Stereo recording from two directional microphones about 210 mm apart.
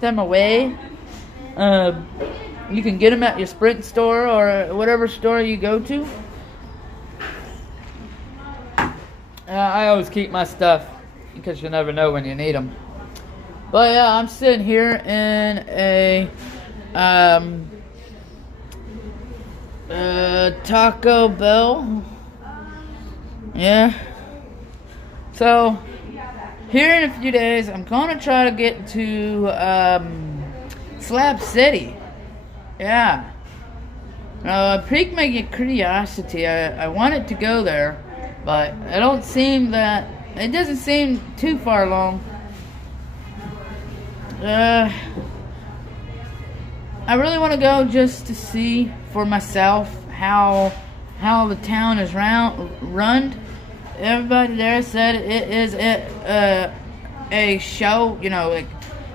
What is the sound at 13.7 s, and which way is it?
Speech, 20° left (ahead or behind).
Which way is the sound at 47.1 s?
5° right (ahead or behind).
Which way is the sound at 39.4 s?
Centre (ahead or behind).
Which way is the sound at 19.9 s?
35° left (ahead or behind).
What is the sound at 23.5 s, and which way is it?
Mantra, 30° left (ahead or behind).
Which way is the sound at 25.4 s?
5° left (ahead or behind).